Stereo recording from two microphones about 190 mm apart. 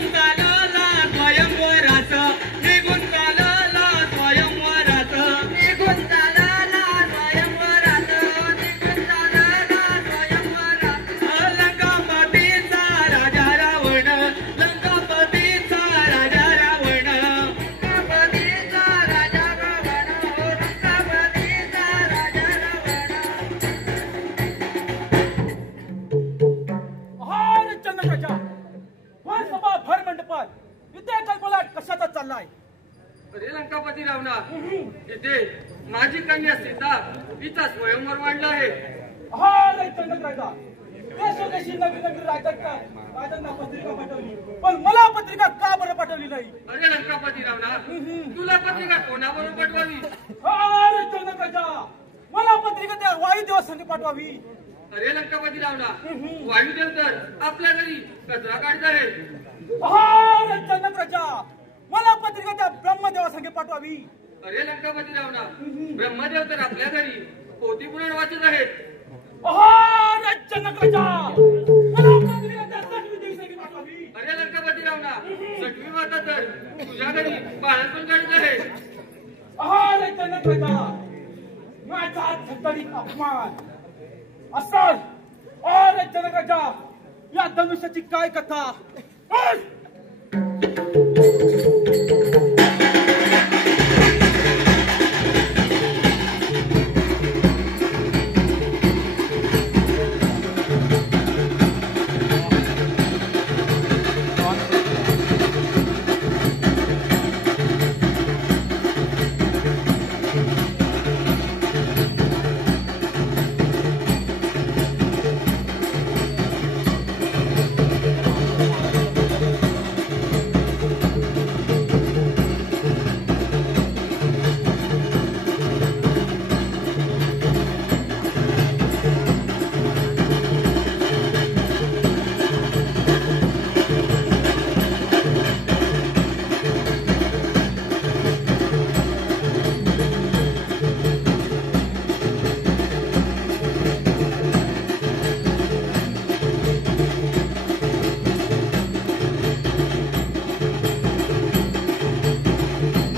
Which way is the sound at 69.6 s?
5° left (ahead or behind).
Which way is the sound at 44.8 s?
15° left (ahead or behind).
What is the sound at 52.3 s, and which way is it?
A man's voice, 10° left (ahead or behind).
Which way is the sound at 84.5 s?
10° left (ahead or behind).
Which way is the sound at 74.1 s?
60° right (ahead or behind).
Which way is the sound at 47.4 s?
65° right (ahead or behind).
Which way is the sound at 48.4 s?
60° right (ahead or behind).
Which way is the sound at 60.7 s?
10° left (ahead or behind).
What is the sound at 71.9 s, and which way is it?
Music, 20° right (ahead or behind).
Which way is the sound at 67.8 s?
65° right (ahead or behind).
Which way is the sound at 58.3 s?
65° right (ahead or behind).